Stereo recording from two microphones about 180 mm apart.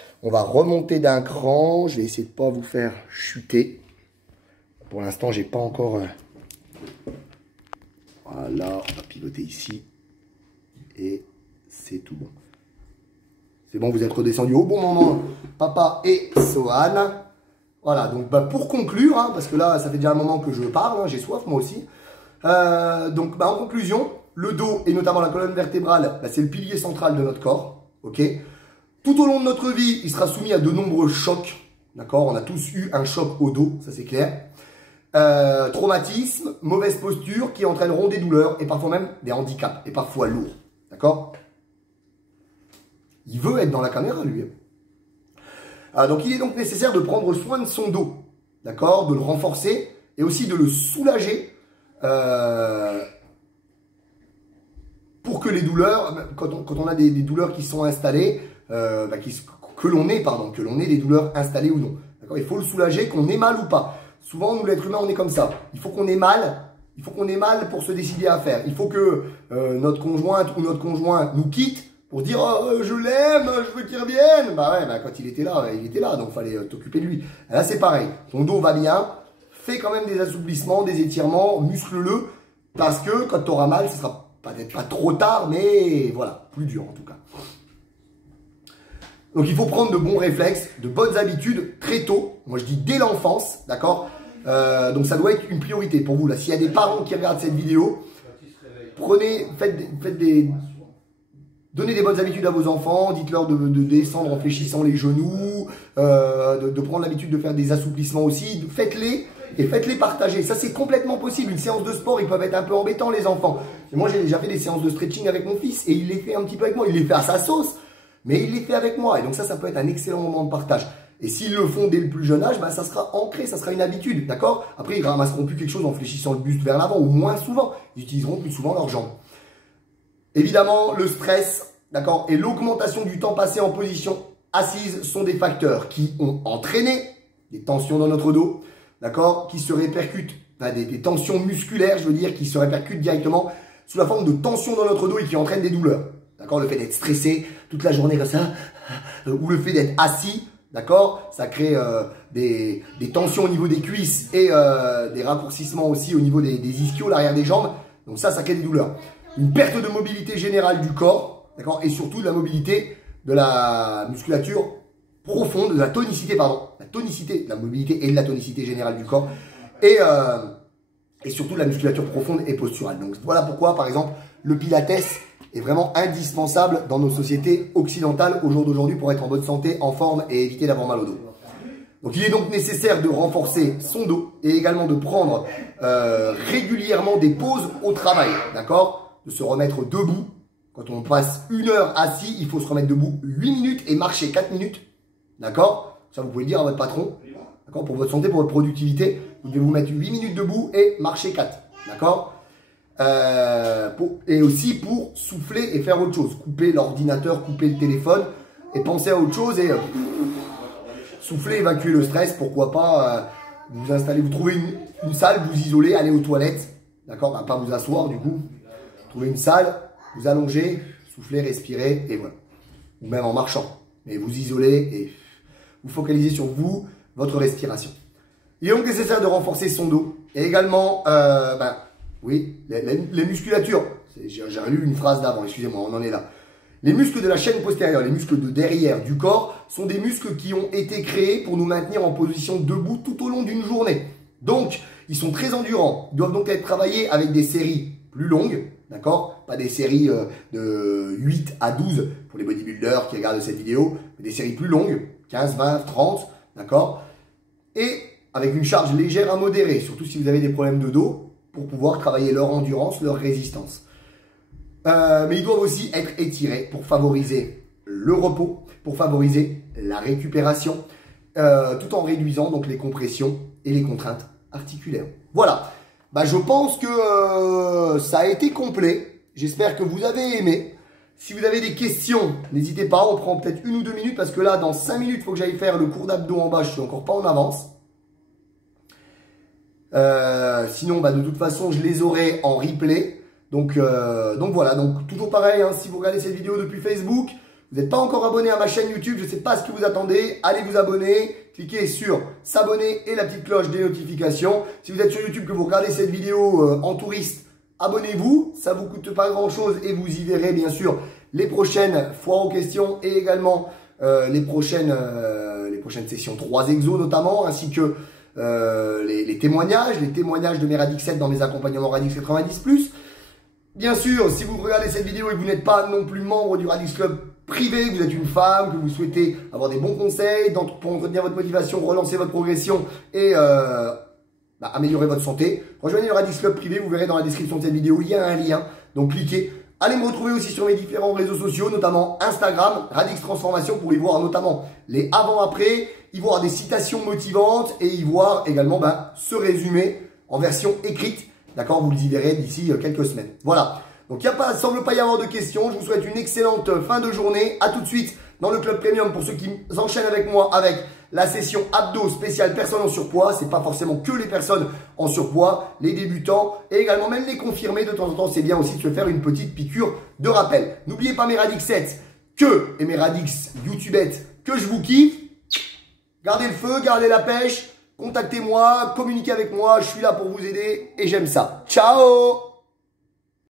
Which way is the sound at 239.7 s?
10° right (ahead or behind).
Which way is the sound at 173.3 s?
15° right (ahead or behind).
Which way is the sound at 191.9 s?
10° right (ahead or behind).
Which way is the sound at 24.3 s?
15° right (ahead or behind).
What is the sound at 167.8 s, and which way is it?
Speech, 10° right (ahead or behind).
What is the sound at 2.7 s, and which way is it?
Speech, 15° right (ahead or behind).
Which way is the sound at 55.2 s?
10° right (ahead or behind).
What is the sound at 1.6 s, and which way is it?
Speech, 25° right (ahead or behind).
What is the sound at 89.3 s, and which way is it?
A man's voice, 10° right (ahead or behind).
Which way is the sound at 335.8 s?
15° right (ahead or behind).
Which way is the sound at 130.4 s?
10° right (ahead or behind).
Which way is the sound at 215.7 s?
10° right (ahead or behind).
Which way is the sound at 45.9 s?
10° right (ahead or behind).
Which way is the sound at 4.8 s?
5° right (ahead or behind).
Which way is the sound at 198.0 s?
10° right (ahead or behind).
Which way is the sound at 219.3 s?
10° right (ahead or behind).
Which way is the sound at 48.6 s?
10° right (ahead or behind).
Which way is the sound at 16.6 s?
15° right (ahead or behind).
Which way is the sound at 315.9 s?
10° right (ahead or behind).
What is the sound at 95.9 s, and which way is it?
Speech, 10° right (ahead or behind).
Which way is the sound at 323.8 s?
10° right (ahead or behind).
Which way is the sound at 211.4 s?
10° right (ahead or behind).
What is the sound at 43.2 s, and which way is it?
Speech, 10° right (ahead or behind).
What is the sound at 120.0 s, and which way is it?
Speech, 15° right (ahead or behind).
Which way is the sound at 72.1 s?
10° right (ahead or behind).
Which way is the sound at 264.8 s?
10° right (ahead or behind).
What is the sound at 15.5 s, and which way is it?
Speech, 20° right (ahead or behind).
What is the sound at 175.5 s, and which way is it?
Speech, 20° right (ahead or behind).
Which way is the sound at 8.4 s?
15° right (ahead or behind).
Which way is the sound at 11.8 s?
10° right (ahead or behind).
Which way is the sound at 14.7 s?
35° right (ahead or behind).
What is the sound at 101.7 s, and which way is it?
Speech, 10° right (ahead or behind).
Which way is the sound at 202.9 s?
10° right (ahead or behind).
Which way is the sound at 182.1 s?
10° right (ahead or behind).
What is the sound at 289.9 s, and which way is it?
Speech, 10° right (ahead or behind).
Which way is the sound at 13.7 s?
10° right (ahead or behind).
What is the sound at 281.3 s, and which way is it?
Speech, 5° right (ahead or behind).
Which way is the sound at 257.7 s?
10° right (ahead or behind).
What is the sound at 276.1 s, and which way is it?
Speech, 25° right (ahead or behind).